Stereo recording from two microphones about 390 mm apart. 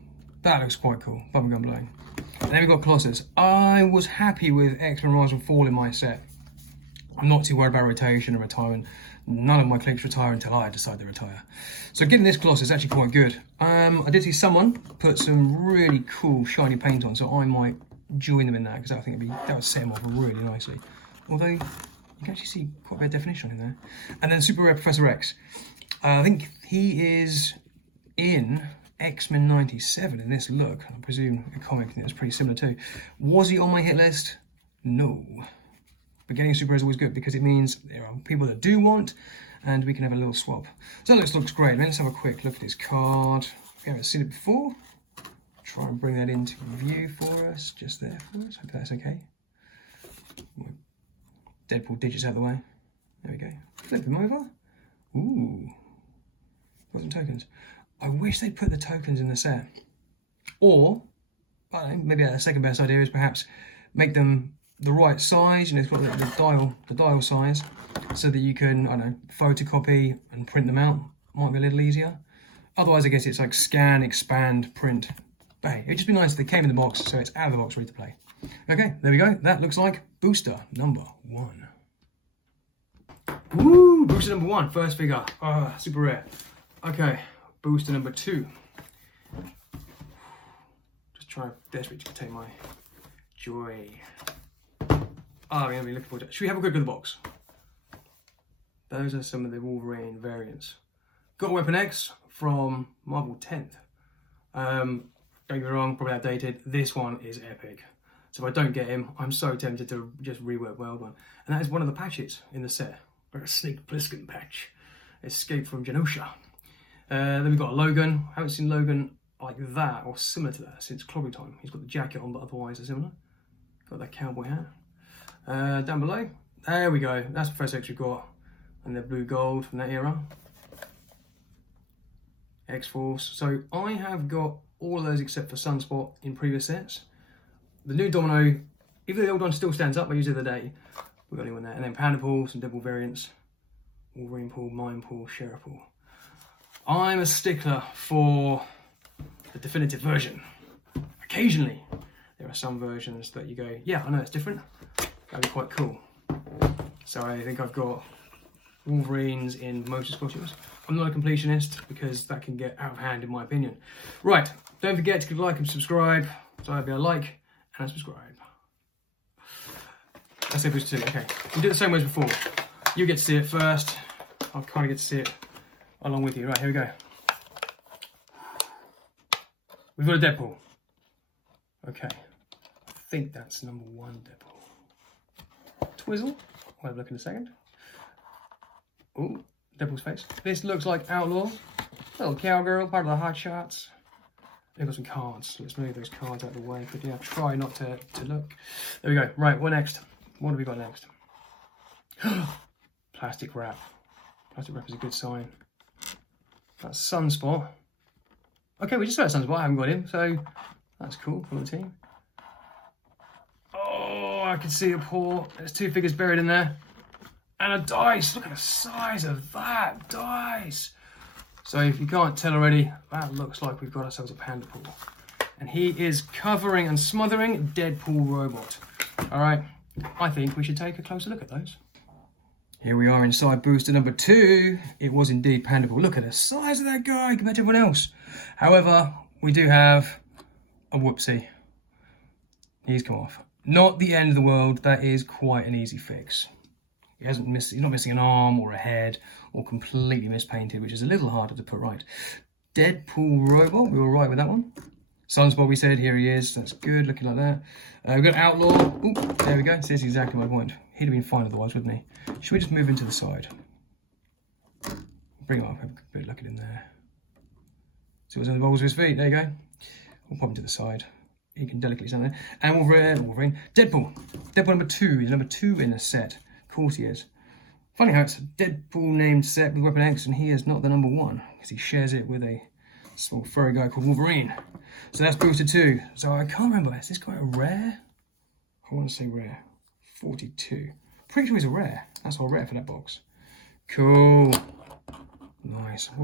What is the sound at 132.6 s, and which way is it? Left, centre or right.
Speech, centre.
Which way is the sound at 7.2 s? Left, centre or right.
Right.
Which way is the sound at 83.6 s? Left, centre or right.
Centre.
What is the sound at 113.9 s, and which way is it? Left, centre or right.
Speech, centre.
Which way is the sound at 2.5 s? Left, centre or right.
Right.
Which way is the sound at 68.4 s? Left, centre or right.
Right.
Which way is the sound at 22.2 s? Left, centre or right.
Right.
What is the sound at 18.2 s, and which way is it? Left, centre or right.
Speech, right.